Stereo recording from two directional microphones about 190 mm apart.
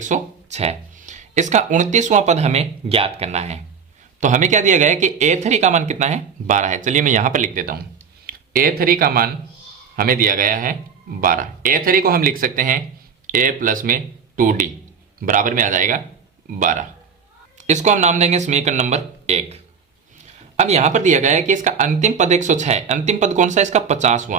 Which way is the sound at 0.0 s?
40° right (ahead or behind).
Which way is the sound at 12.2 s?
45° right (ahead or behind).